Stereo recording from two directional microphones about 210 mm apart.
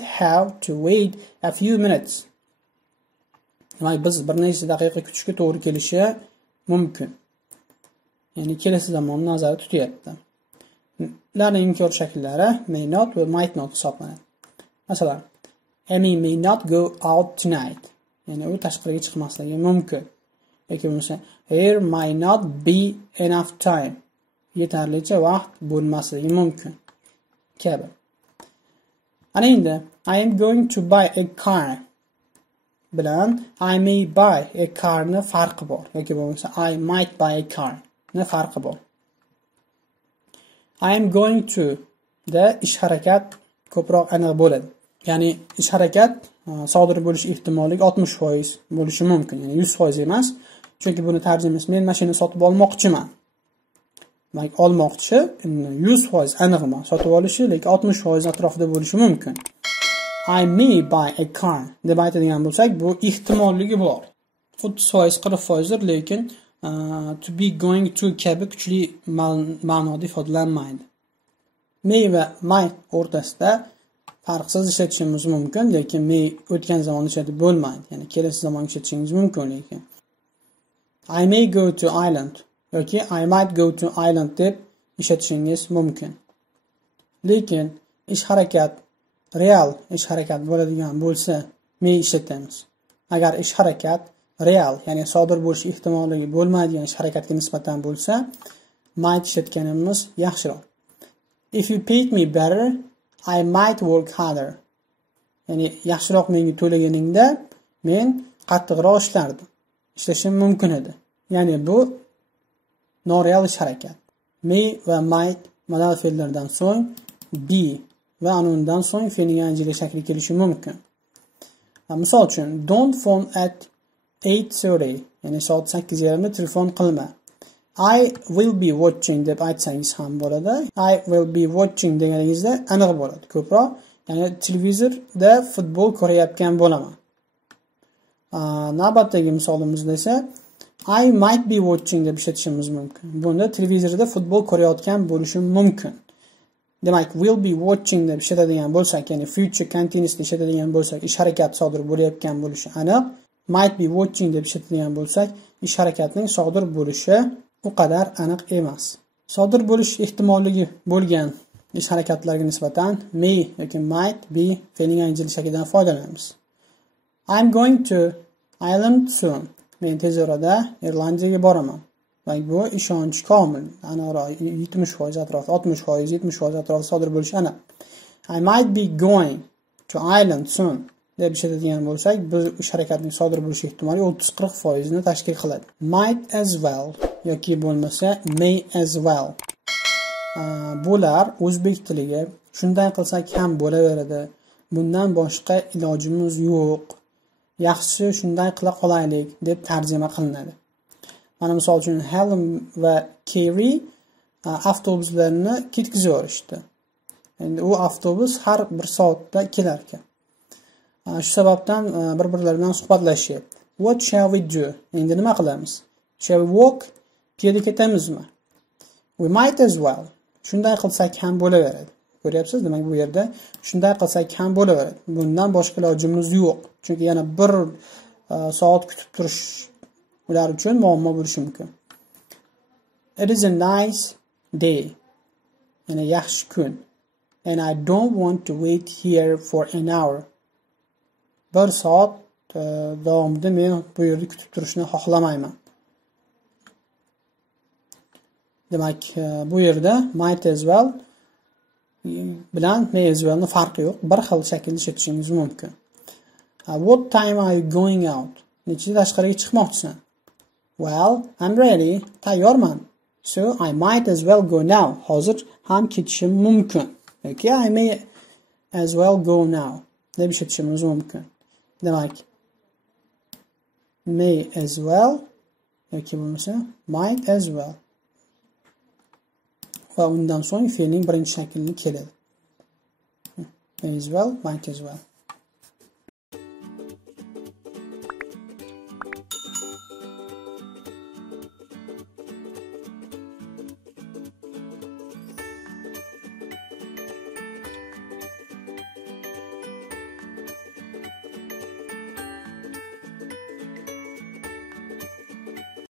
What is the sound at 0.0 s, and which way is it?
Speech, 20° right (ahead or behind).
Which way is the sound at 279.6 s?
15° right (ahead or behind).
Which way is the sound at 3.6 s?
20° right (ahead or behind).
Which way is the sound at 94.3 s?
20° right (ahead or behind).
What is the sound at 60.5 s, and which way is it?
Speech, 15° right (ahead or behind).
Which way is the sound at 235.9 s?
20° right (ahead or behind).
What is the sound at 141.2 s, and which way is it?
Speech, 20° right (ahead or behind).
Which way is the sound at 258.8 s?
20° right (ahead or behind).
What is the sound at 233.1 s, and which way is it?
A woman's voice, 20° right (ahead or behind).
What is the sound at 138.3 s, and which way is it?
Speech, 20° right (ahead or behind).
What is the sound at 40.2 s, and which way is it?
Speech, 20° right (ahead or behind).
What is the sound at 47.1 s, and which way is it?
Speech, 15° right (ahead or behind).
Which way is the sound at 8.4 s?
20° right (ahead or behind).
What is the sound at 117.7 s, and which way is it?
Speech, 20° right (ahead or behind).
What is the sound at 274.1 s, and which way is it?
Speech, 15° right (ahead or behind).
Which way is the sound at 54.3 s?
20° right (ahead or behind).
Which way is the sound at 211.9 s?
20° right (ahead or behind).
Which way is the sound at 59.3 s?
Centre (ahead or behind).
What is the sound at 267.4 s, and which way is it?
Speech, 10° right (ahead or behind).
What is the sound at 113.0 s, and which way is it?
Speech, 15° right (ahead or behind).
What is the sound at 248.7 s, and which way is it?
Speech, 20° right (ahead or behind).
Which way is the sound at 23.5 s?
20° right (ahead or behind).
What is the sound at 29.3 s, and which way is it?
Speech, 20° right (ahead or behind).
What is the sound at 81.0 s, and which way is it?
Speech, 20° right (ahead or behind).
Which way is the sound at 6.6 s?
15° right (ahead or behind).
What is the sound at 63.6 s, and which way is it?
Speech, 30° right (ahead or behind).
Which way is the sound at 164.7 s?
20° right (ahead or behind).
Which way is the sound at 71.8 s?
20° right (ahead or behind).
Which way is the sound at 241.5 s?
15° right (ahead or behind).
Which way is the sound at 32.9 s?
20° right (ahead or behind).